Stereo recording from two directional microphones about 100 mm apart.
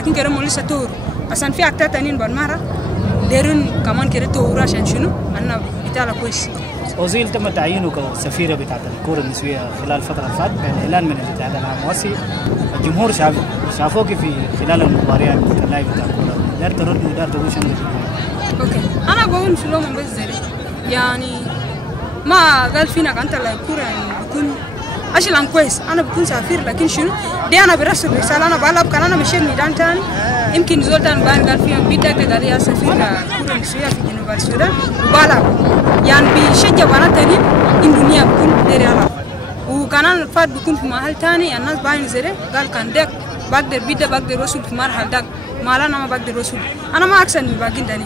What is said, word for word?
كده مولسة تور عشان في أكتر تانيين بالمرة ديرون كمان كده تورا عشان شنو أنا بتاعنا كويس. أوزيل تم تعيينه كسفيرة بتاعت الكرة النسوية خلال الفترة اللي فاتت بإعلان من الاتحاد العام واسي الجمهور شاف شافوك في خلال المباريات كلاعب بتاع الكرة دار ترد ودار تقول شنو. أوكي أنا بقول شلو من بس زي يعني ما قال فينا كأنت الكرة يعني بكون أشيلان كويس أنا بكون سفير لكن شنو دي أنا برسل رسالة أنا بلعب كان أنا مشيت ميدان تاني يمكن زولتان بان قال فيها بيدك قال يا سفير كرة نسوية في جنوب السودان وبلعب يعني بيشجع بنات تاني الدنيا بكون ديري على وكان الفات بكون في محل تاني الناس باين زره قال كان دك بقدر بيدا بقدر وصل في مرحلة دك مالا أنا ما بقدر وصل أنا ما أحسن من باقين تاني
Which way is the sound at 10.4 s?
25° right (ahead or behind).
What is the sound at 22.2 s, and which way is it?
Speech, 5° right (ahead or behind).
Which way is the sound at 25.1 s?
Centre (ahead or behind).